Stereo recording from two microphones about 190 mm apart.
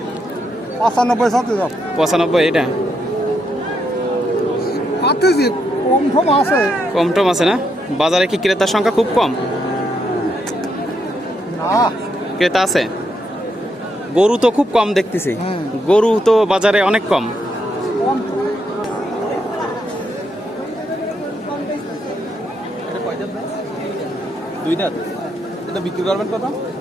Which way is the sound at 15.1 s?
10° left (ahead or behind).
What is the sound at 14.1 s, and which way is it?
Speech, 5° right (ahead or behind).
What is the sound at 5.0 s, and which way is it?
Speech, 60° left (ahead or behind).